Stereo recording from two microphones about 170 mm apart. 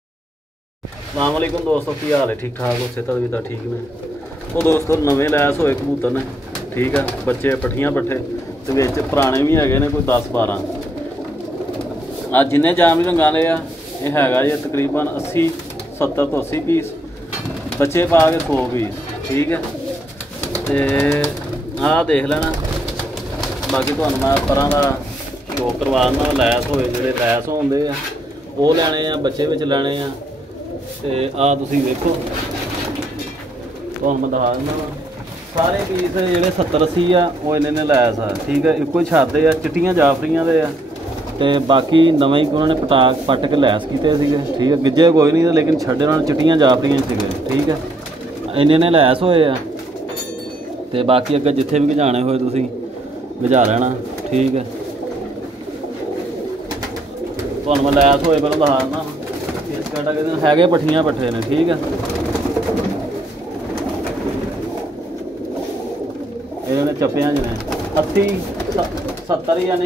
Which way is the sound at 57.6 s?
40° right (ahead or behind).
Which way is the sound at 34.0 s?
55° right (ahead or behind).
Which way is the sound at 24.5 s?
15° left (ahead or behind).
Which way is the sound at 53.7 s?
40° right (ahead or behind).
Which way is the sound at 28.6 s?
25° right (ahead or behind).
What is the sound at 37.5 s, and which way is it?
Speech, 15° right (ahead or behind).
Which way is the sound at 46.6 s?
25° right (ahead or behind).